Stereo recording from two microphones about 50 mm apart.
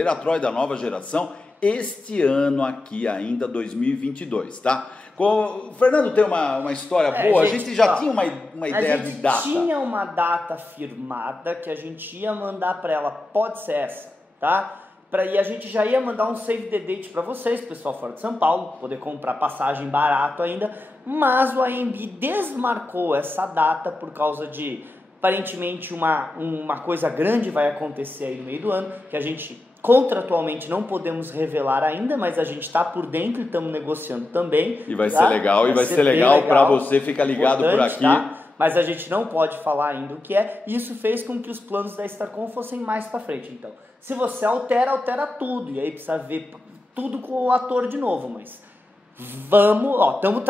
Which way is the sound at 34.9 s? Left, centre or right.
Left.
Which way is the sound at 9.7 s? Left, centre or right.
Right.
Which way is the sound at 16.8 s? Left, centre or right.
Right.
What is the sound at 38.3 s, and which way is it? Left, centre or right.
Speech, right.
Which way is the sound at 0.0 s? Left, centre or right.
Left.